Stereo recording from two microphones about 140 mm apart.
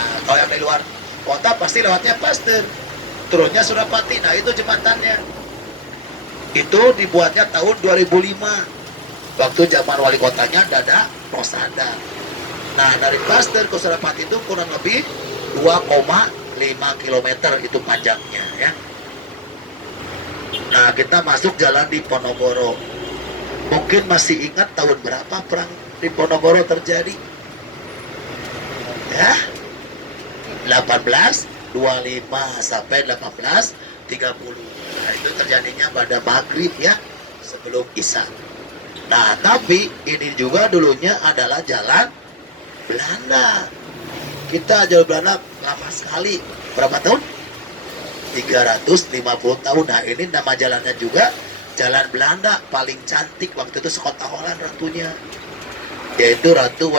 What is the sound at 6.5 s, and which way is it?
A man's voice, 50° right (ahead or behind).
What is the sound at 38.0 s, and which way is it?
A man's voice, 70° right (ahead or behind).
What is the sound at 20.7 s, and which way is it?
Speech, 65° right (ahead or behind).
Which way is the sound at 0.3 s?
55° right (ahead or behind).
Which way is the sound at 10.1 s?
60° right (ahead or behind).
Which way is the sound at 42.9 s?
55° right (ahead or behind).